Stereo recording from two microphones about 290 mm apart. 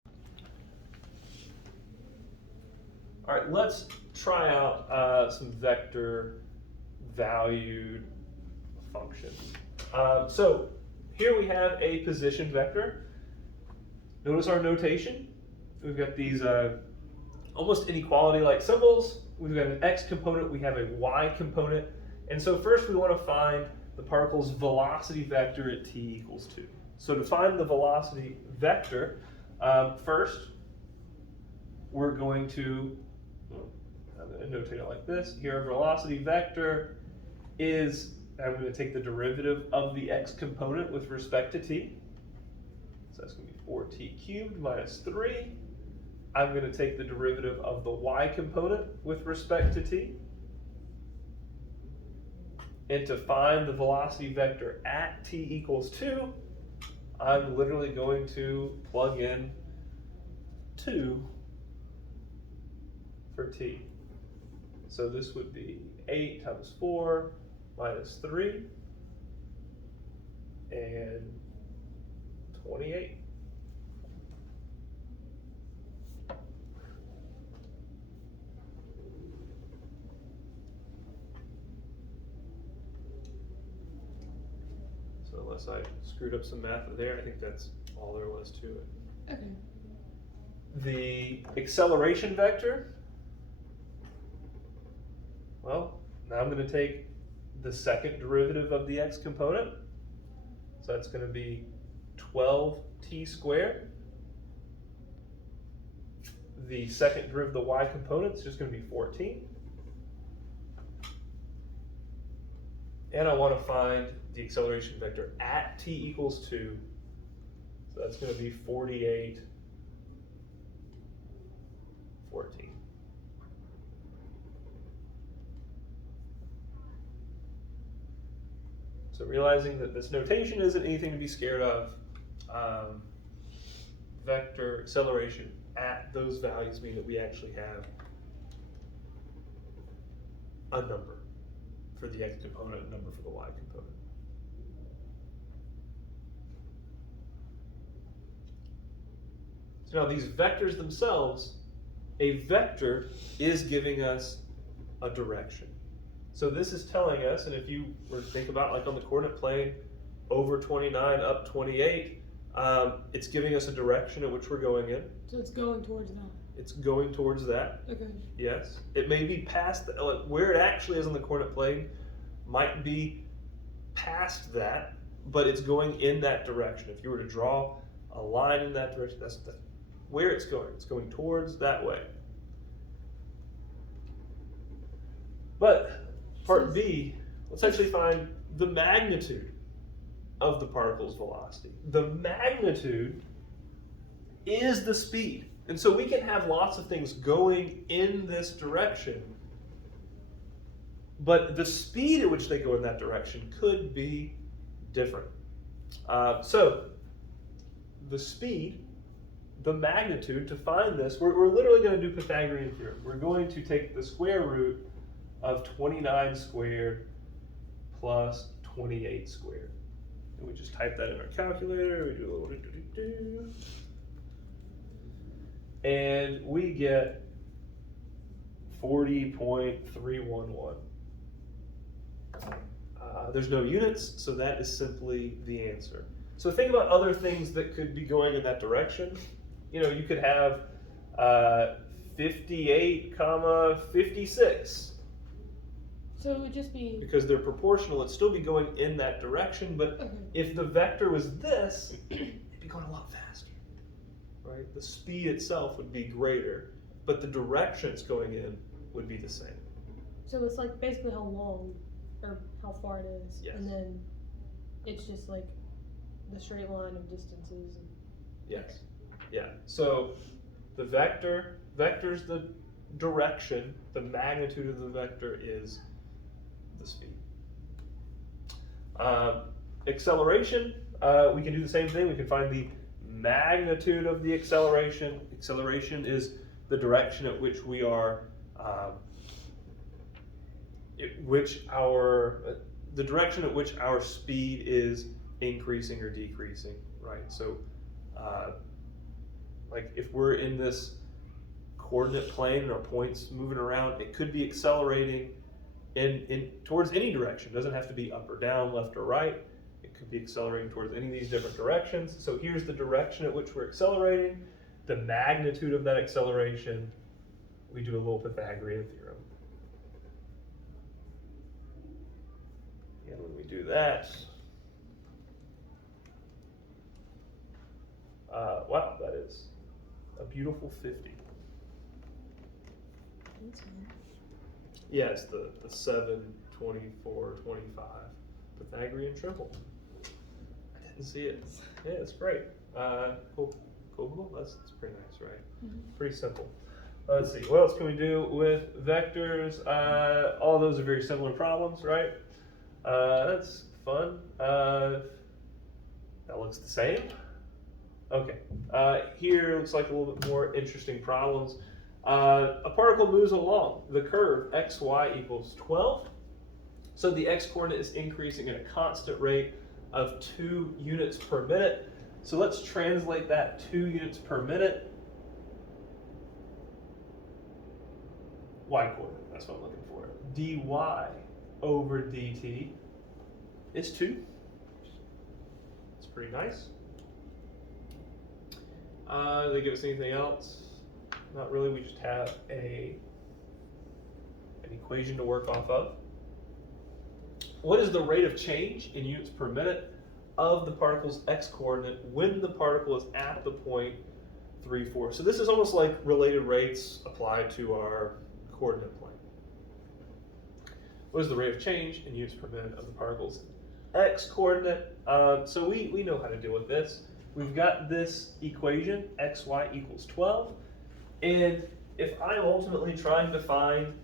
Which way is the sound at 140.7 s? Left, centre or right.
Centre.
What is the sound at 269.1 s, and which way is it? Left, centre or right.
Speech, centre.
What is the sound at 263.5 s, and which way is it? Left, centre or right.
A man's voice, centre.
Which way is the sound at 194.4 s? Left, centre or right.
Centre.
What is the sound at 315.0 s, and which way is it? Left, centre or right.
Speech, centre.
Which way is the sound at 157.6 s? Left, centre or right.
Centre.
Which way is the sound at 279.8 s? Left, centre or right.
Centre.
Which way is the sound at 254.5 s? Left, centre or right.
Centre.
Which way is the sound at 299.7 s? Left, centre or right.
Centre.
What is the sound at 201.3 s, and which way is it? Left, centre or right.
A man's voice, centre.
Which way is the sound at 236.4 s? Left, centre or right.
Centre.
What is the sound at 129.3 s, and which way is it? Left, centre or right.
Speech, centre.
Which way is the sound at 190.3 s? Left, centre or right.
Centre.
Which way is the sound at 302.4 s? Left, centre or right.
Centre.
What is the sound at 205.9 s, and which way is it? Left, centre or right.
A man's voice, centre.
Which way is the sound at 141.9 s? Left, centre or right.
Centre.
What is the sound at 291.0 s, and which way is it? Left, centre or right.
Speech, centre.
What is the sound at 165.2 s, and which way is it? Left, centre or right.
Speech, centre.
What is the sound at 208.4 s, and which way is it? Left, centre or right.
A man's voice, centre.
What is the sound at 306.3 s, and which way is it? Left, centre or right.
Speech, centre.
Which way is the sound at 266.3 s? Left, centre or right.
Centre.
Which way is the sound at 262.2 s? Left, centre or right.
Left.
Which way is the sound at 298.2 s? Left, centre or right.
Centre.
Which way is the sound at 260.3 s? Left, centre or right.
Left.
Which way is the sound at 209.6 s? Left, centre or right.
Centre.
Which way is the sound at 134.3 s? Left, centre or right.
Centre.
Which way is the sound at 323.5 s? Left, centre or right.
Centre.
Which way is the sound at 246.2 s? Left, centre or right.
Left.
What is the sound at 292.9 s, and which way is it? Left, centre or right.
Speech, centre.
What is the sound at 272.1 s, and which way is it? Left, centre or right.
A man's voice, centre.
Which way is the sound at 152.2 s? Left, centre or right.
Centre.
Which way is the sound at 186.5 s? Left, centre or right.
Centre.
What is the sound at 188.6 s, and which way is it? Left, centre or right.
A man's voice, centre.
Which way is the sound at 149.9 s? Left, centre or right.
Centre.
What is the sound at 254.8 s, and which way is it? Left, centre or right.
A woman's voice, centre.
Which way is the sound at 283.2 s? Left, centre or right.
Centre.